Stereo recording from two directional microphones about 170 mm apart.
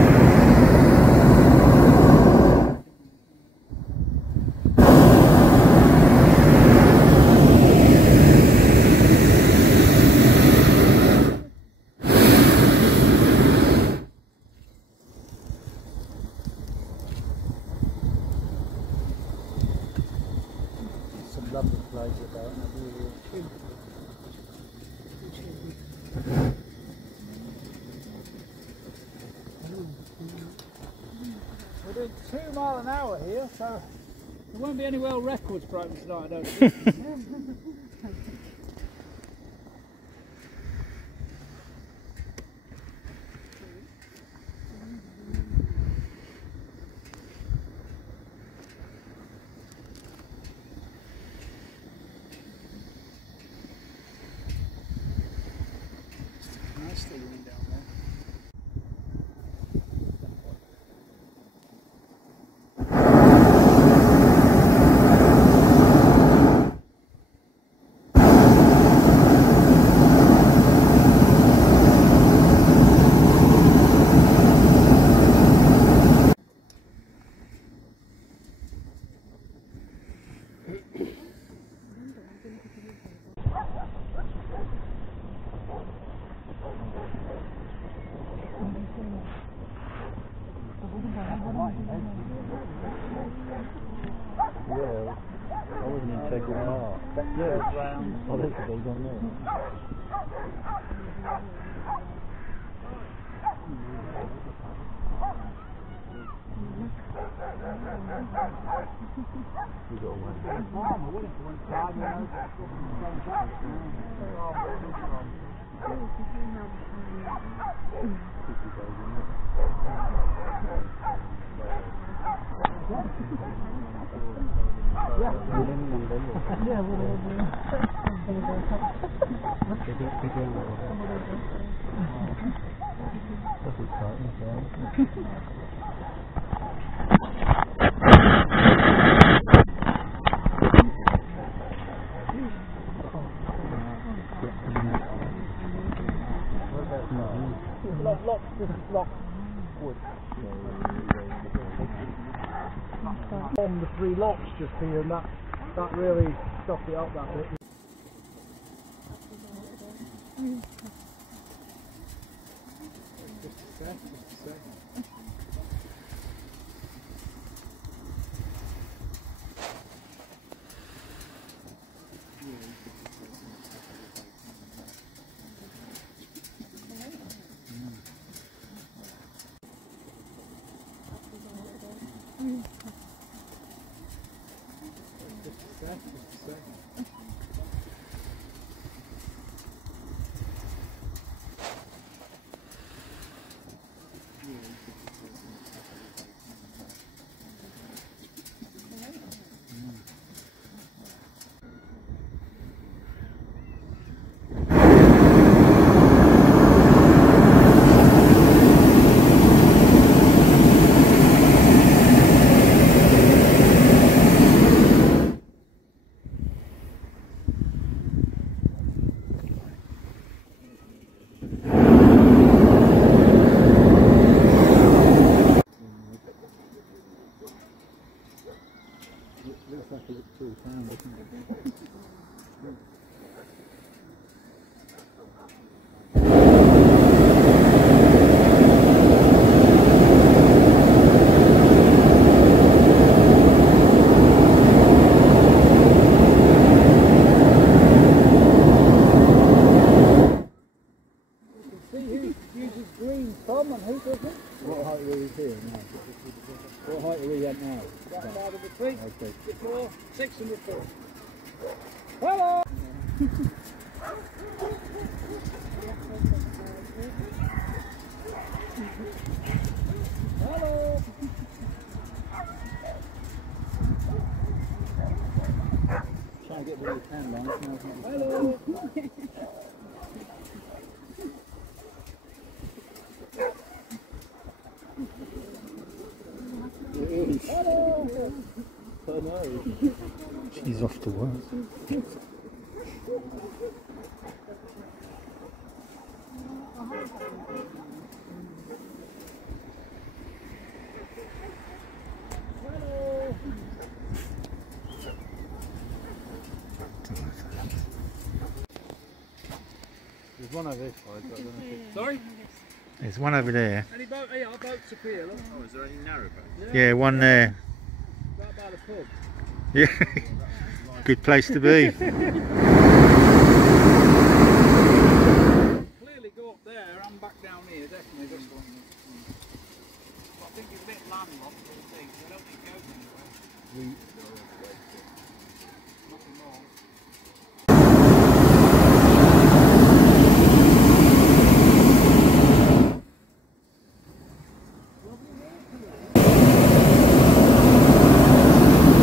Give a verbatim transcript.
Sebelah berpelajar dah nanti. We're doing two mile an hour here, so there won't be any world records broken tonight, I don't think. Still going down there. Yeah, I wasn't integral part. Yeah, it's round. Oh, there's the big on there. We got one. Yeah, that's exciting, Lock, lock, just lock wood. On the three locks just here, and that that really stopped it up that bit. Just a sec, just a sec. Mm. Looks like a little town, doesn't it? See who uses green, Tom, and who doesn't? What height are we here now? What height are we at now? That side of the tree. Okay. Before six hundred foot. Hello! Hello! Try and get the little can down. Hello! She's off to work. There's one over this side, but I don't know if it's... Sorry? There's one over there. Any boat? Yeah, our boats up here, look. Oh, is there any narrow boats? Yeah, yeah, one there. Right by the pub. Yeah, good place to be. Clearly go up there and back down here, definitely this one. I think it's a bit landlocked, I think. I don't think it goes anywhere. Nothing more.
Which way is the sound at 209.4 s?
35° left (ahead or behind).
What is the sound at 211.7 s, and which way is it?
Vehicle, 55° left (ahead or behind).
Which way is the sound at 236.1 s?
40° right (ahead or behind).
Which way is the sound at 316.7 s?
Centre (ahead or behind).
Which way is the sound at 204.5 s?
15° right (ahead or behind).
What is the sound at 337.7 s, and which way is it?
Vehicle, 10° right (ahead or behind).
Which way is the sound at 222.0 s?
Centre (ahead or behind).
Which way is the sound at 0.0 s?
5° right (ahead or behind).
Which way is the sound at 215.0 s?
30° left (ahead or behind).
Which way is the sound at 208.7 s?
35° left (ahead or behind).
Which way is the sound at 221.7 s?
10° left (ahead or behind).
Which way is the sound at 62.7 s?
20° left (ahead or behind).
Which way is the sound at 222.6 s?
15° right (ahead or behind).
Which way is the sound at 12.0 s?
75° right (ahead or behind).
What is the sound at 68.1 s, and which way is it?
Vehicle, 20° left (ahead or behind).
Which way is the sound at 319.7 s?
5° left (ahead or behind).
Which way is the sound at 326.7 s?
30° left (ahead or behind).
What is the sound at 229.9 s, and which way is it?
Bird, 45° right (ahead or behind).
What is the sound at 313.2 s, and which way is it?
Speech, 5° right (ahead or behind).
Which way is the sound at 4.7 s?
20° left (ahead or behind).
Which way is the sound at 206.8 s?
5° left (ahead or behind).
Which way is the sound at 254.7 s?
30° right (ahead or behind).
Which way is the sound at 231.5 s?
50° right (ahead or behind).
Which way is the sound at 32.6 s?
15° right (ahead or behind).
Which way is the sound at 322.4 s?
25° right (ahead or behind).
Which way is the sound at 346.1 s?
35° left (ahead or behind).